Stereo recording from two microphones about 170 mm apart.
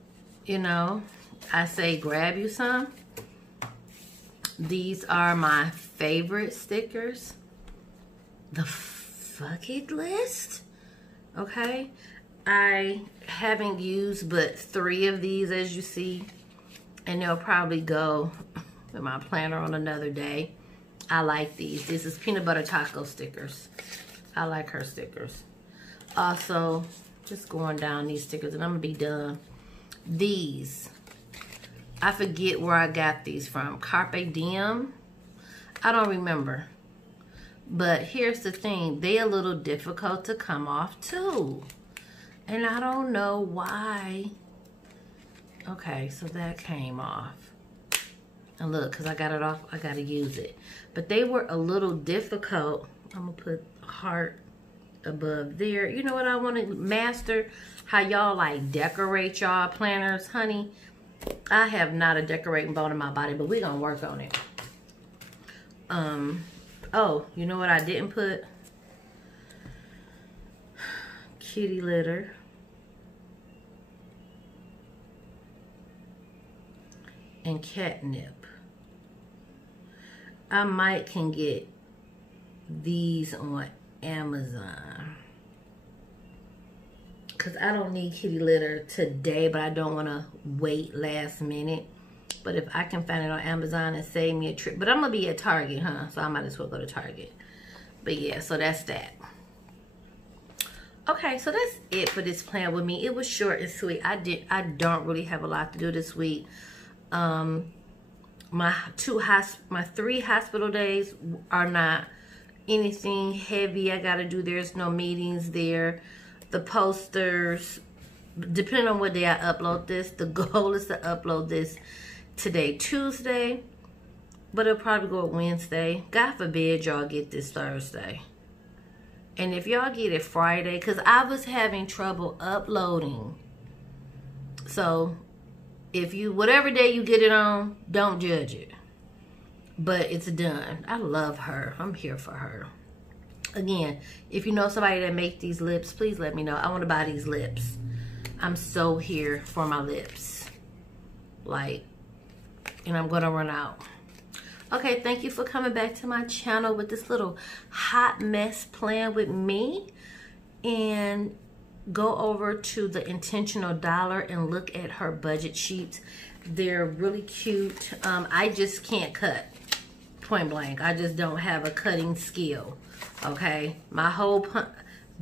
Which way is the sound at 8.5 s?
Centre (ahead or behind).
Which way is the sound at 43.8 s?
Centre (ahead or behind).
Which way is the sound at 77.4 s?
5° left (ahead or behind).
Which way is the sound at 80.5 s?
10° left (ahead or behind).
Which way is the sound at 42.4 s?
Centre (ahead or behind).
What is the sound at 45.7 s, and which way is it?
A woman's voice, 5° right (ahead or behind).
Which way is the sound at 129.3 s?
Centre (ahead or behind).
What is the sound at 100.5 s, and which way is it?
Speech, 5° right (ahead or behind).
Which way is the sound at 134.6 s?
Centre (ahead or behind).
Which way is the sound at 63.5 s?
15° left (ahead or behind).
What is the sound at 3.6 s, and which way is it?
Rub, 45° left (ahead or behind).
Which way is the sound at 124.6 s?
Centre (ahead or behind).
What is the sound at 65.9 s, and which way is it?
Speech, 5° right (ahead or behind).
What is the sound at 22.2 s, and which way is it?
Speech, 5° right (ahead or behind).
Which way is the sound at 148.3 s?
10° right (ahead or behind).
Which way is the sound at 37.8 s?
Centre (ahead or behind).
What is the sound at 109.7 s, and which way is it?
Speech, 5° left (ahead or behind).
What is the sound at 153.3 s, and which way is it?
Speech, centre (ahead or behind).